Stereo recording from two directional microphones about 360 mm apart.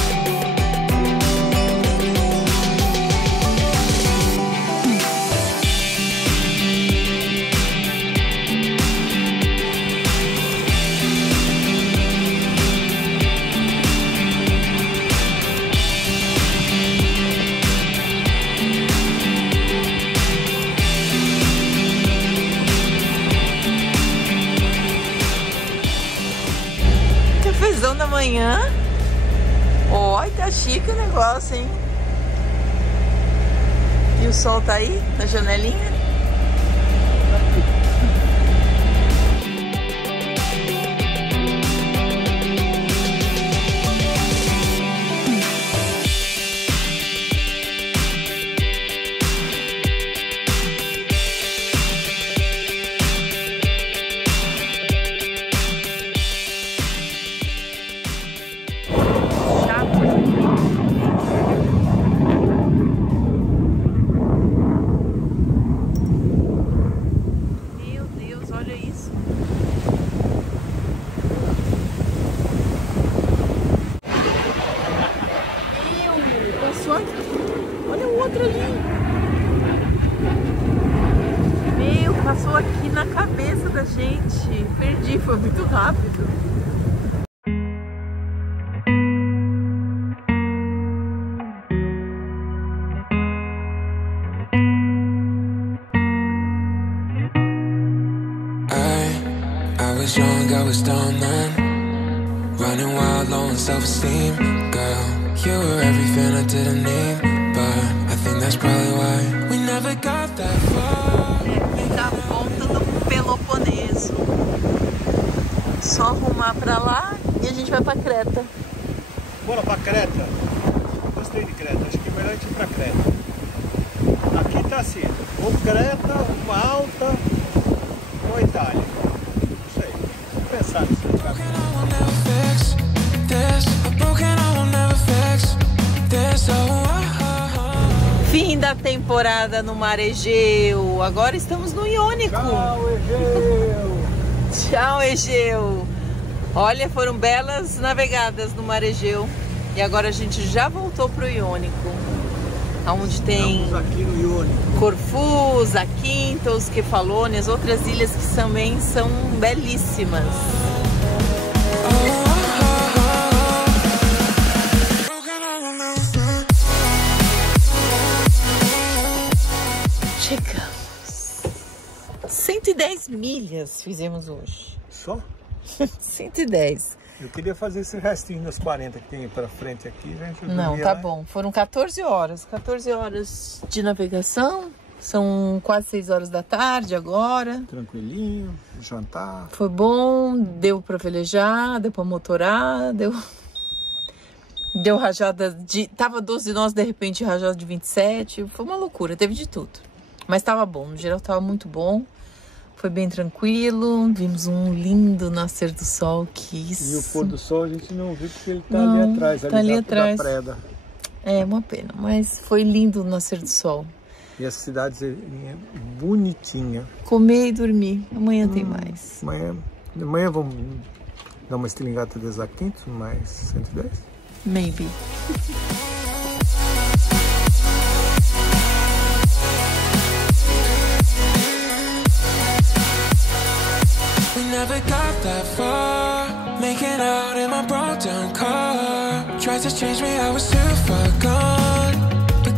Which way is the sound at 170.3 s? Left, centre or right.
Centre.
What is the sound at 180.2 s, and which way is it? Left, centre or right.
Speech, centre.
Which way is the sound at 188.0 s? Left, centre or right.
Centre.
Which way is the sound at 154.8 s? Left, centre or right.
Centre.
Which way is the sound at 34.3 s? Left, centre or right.
Centre.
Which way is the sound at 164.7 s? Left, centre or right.
Centre.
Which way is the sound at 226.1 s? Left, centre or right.
Centre.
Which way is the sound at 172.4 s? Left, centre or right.
Centre.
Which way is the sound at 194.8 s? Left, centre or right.
Centre.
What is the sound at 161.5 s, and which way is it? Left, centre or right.
Music, centre.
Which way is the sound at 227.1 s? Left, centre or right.
Centre.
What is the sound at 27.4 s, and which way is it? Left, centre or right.
Music, centre.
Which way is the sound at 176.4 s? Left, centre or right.
Centre.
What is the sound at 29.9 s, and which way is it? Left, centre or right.
Speech, centre.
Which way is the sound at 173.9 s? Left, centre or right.
Right.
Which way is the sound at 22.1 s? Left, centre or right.
Centre.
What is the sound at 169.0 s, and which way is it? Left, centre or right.
Music, centre.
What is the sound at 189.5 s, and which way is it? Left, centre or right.
Speech, centre.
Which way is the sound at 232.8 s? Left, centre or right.
Centre.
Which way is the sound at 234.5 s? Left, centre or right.
Centre.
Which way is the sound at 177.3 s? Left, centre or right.
Centre.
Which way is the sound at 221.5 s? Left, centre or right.
Centre.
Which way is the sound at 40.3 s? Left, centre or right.
Centre.